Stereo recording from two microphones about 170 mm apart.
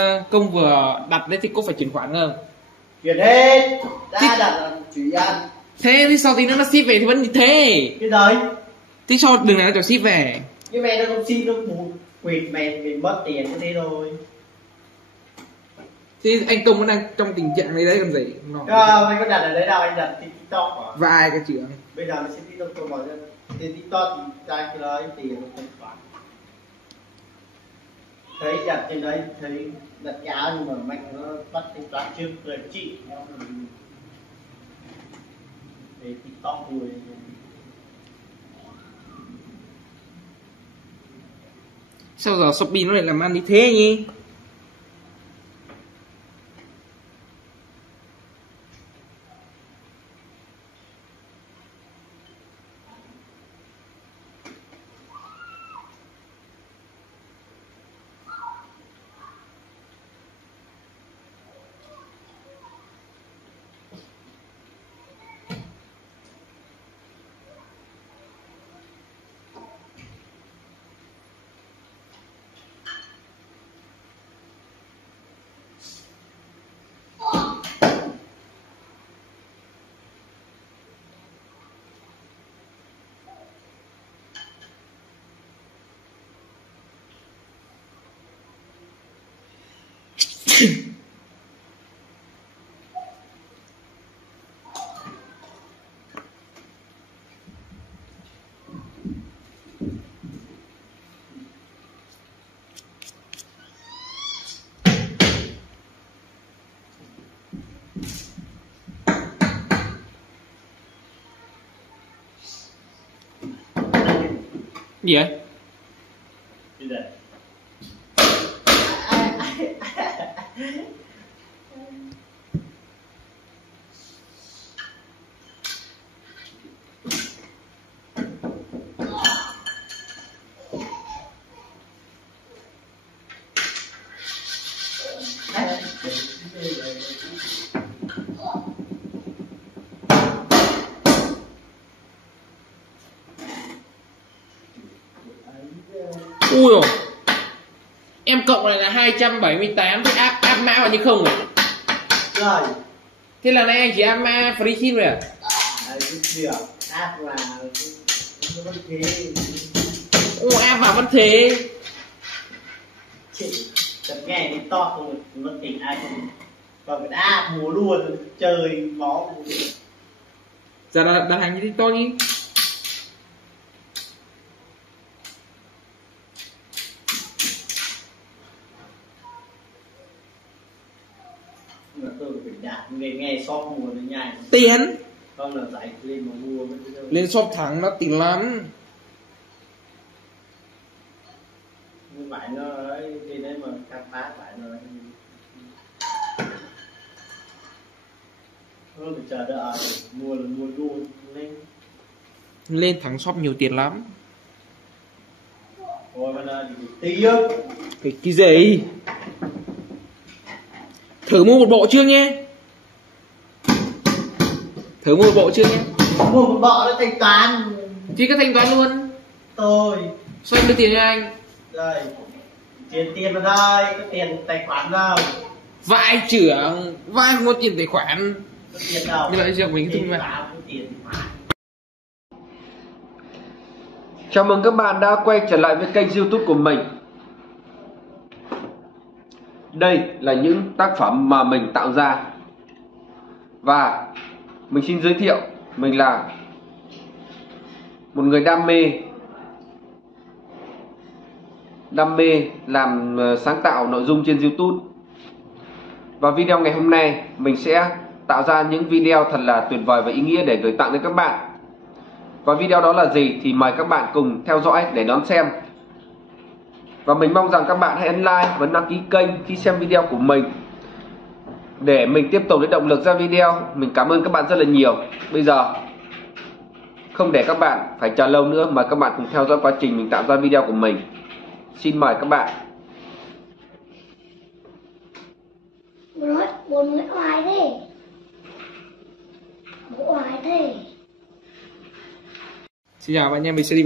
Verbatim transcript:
Công vừa đặt đấy thì có phải chuyển khoản không? Chuyển hết. Đã thì... đặt là chuyển ăn. Thế thì sau tí nữa nó ship về thì vẫn như thế. Cái gì? Thế sao đường này nó cho ship về? Nhưng mẹ nó không ship nó buồn quỵt mẹ mình mất tiền như thế thôi. Thì anh Công vẫn đang trong tình trạng này đấy còn gì? Không, anh có đặt ở đấy đâu, anh đặt trên TikTok à? Và ai cái chuyện? Bây giờ mình sẽ TikTok tôi bảo cho trên TikTok thì ra cái đấy tiền nó không phải. Thấy đặt trên đấy, thấy đặt cái áo nhưng mà mạnh nó bắt thanh toán trước rồi chị. Để TikTok rồi. Sao giờ Shopee nó lại làm ăn như thế nhỉ? Gì vậy? Gì vậy? Ui dồi. Em cộng này là hai trăm bảy mươi tám. Thế áp, áp mã vào như không rồi. Rồi. Thế là nay anh chỉ áp mã free ship rồi à? Đấy, được. Áp là vẫn thế. Ồ, áp vào vẫn thế. Chị thật nghe đến to không mất tỉnh ai không. Còn cái áp múa luôn. Chơi máu. Giờ là đặt hàng như thế to nhỉ? Nghe nghe shop mua nó nhai tiền không là giải lên mà mua lên shop thẳng nó tiền lắm nhưng phải nó ấy thì đấy mà khám phá phải rồi không phải chờ đợi mua là mua luôn lên lên thẳng shop nhiều tiền lắm rồi bây giờ thì tí á cái cái gì thử mua một bộ chưa nhé. Thử mua một bộ chưa nhé? Mua một bộ nó thanh toán. Chứ có thanh toán luôn. Tôi sao anh đưa tiền cho anh? Đây. Tiền tiền vào đây, có tiền tài khoản đâu. Vai trưởng, vai không có tiền tài khoản. Có tiền đâu. Như vậy giờ mình cứ tin vào tiền tài khoản. Chào mừng các bạn đã quay trở lại với kênh YouTube của mình. Đây là những tác phẩm mà mình tạo ra. Và mình xin giới thiệu, mình là một người đam mê Đam mê làm sáng tạo nội dung trên YouTube. Và video ngày hôm nay mình sẽ tạo ra những video thật là tuyệt vời và ý nghĩa để gửi tặng đến các bạn. Và video đó là gì thì mời các bạn cùng theo dõi để đón xem. Và mình mong rằng các bạn hãy ấn like và đăng ký kênh khi xem video của mình để mình tiếp tục lấy động lực ra video. Mình cảm ơn các bạn rất là nhiều. Bây giờ không để các bạn phải chờ lâu nữa mà các bạn cùng theo dõi quá trình mình tạo ra video của mình. Xin mời các bạn. Nói buồn người oai thế. Bộ oai thế. Xin chào bạn em, mình sẽ đi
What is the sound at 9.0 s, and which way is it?
A man's voice, 30° right (ahead or behind).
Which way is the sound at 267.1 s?
5° left (ahead or behind).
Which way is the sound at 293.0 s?
45° right (ahead or behind).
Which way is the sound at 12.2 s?
5° right (ahead or behind).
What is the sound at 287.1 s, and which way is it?
A child's voice, 90° left.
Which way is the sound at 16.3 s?
65° right (ahead or behind).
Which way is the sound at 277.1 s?
5° left (ahead or behind).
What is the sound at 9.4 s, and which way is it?
Speech, 50° right (ahead or behind).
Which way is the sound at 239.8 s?
5° left (ahead or behind).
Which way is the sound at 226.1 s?
40° right (ahead or behind).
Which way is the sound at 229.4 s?
60° right (ahead or behind).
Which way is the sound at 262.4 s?
5° left (ahead or behind).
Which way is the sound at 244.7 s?
5° left (ahead or behind).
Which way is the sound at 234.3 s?
5° left (ahead or behind).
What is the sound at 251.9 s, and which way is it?
A man's voice, 5° left (ahead or behind).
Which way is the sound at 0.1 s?
65° right (ahead or behind).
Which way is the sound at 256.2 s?
5° left (ahead or behind).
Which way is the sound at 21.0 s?
60° right (ahead or behind).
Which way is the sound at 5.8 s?
55° right (ahead or behind).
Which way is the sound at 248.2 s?
5° left (ahead or behind).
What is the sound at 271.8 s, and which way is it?
A man's voice, 5° left (ahead or behind).